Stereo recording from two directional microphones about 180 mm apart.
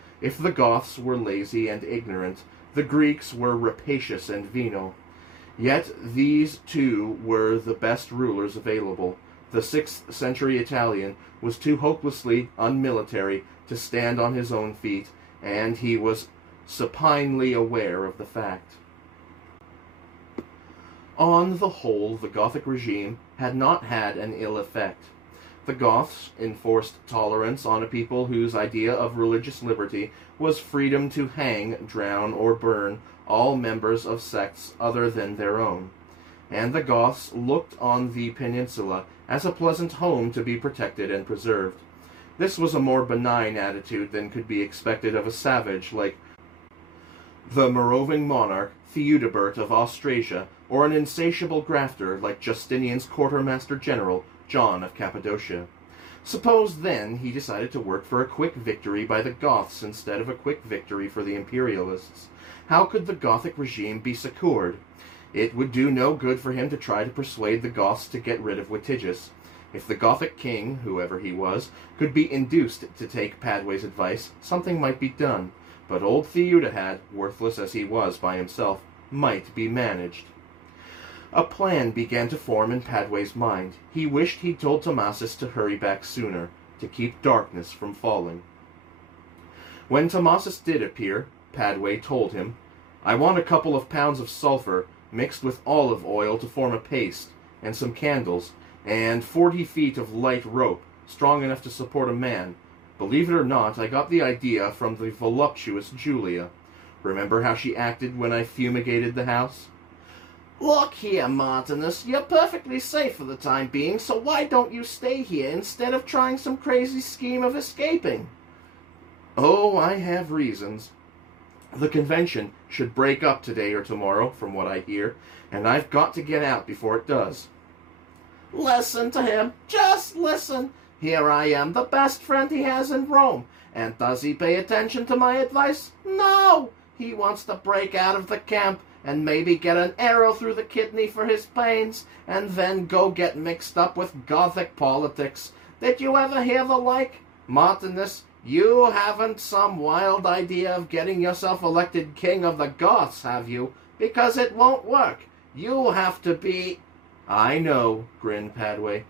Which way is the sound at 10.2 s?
55° left (ahead or behind).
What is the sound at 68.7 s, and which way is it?
Speech, 55° left (ahead or behind).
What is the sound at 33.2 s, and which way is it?
Speech, 50° left (ahead or behind).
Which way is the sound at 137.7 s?
55° left (ahead or behind).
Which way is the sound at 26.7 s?
55° left (ahead or behind).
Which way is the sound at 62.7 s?
55° left (ahead or behind).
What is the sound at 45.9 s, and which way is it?
Speech, 45° left (ahead or behind).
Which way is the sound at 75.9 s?
55° left (ahead or behind).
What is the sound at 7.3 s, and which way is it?
Speech, 55° left (ahead or behind).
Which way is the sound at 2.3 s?
55° left (ahead or behind).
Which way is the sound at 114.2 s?
55° left (ahead or behind).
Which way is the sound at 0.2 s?
55° left (ahead or behind).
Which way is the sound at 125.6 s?
55° left (ahead or behind).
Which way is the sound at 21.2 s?
55° left (ahead or behind).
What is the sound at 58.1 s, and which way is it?
Speech, 55° left (ahead or behind).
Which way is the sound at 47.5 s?
55° left (ahead or behind).